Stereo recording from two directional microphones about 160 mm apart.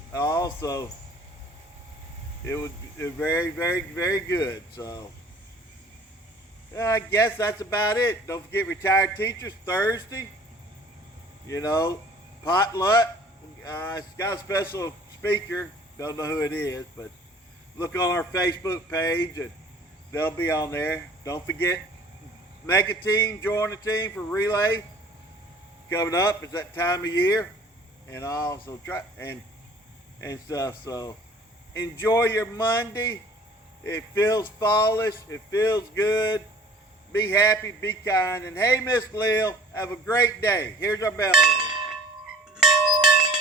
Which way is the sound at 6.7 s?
15° left (ahead or behind).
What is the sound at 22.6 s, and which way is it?
A man's voice, 15° left (ahead or behind).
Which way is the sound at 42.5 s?
5° right (ahead or behind).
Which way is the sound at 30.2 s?
20° left (ahead or behind).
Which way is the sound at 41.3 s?
5° right (ahead or behind).